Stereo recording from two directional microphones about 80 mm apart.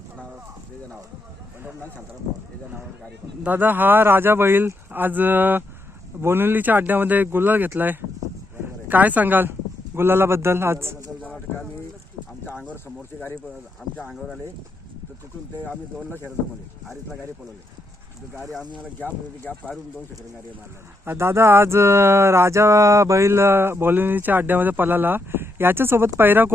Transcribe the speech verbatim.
दादा, हा राजा बैल आज बोनिवलीच्या अड्ड्यामध्ये गुलाल घेतलाय, काय सांगाल गुलालाबद्दल? आज आमच्या अंगावर समोरची गाडी आमच्या अंगावर आली तर तिथून ते आम्ही दोनला खेळतो मध्ये आरीतला गाडी पळवली, गाडी आम्ही मला गॅप गॅप काढून दोन सेकंड गाडी मारला. दादा, आज राजा बैल बोनिवलीच्या अड्ड्यामध्ये पळाला, याच्यासोबत पैरा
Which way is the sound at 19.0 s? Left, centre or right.
Left.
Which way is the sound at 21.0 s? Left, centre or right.
Right.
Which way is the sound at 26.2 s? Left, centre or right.
Right.